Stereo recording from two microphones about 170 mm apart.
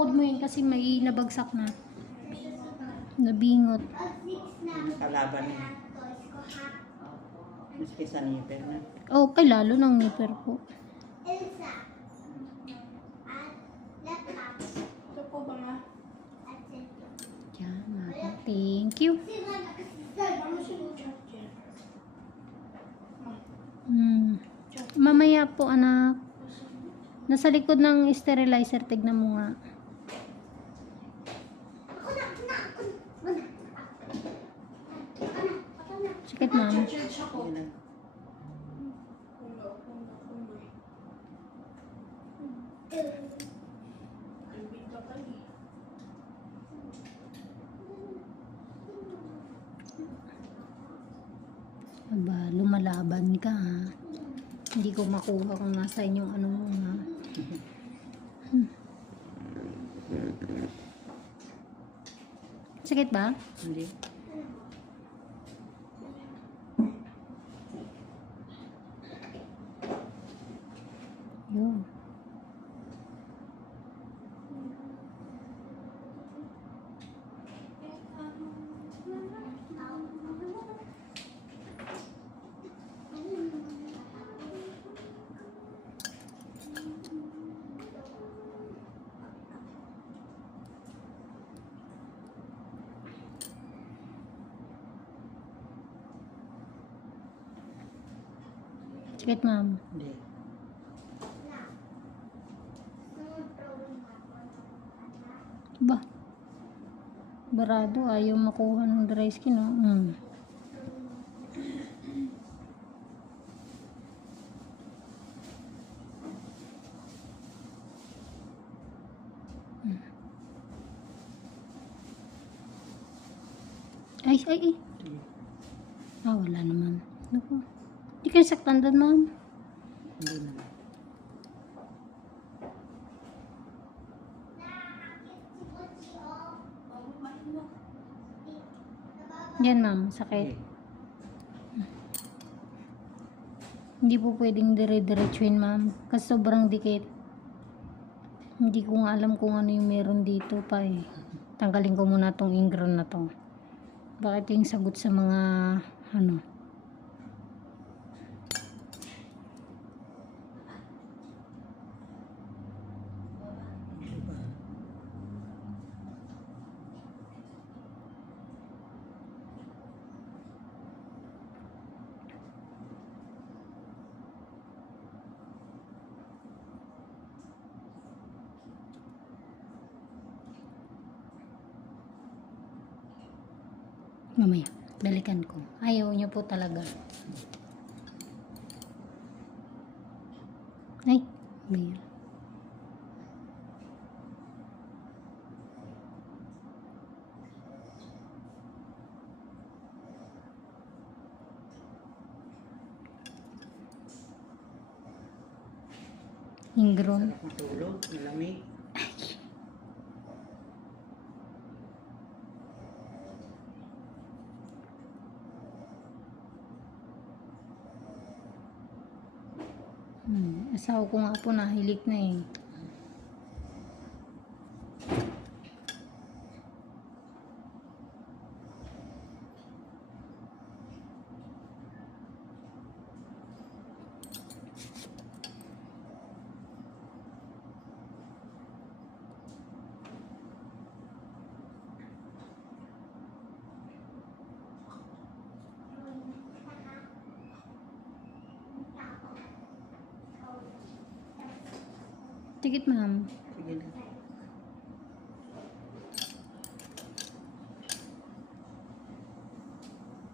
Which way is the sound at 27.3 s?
90° left.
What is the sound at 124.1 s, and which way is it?
A woman's voice, 90° left.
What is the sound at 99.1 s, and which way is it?
A woman's voice, 90° left.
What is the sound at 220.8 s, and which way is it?
Speech, 85° left.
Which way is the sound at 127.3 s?
90° left.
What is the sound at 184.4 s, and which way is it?
Speech, 90° left.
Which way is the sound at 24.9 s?
90° left.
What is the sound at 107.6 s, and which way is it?
A woman's voice, 90° left.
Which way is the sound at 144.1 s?
90° left.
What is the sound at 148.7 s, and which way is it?
Speech, 90° left.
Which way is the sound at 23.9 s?
90° left.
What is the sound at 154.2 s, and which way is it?
Speech, 90° left.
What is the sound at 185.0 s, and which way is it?
A woman's voice, 70° left (ahead or behind).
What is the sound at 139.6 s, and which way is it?
A woman's voice, 90° left.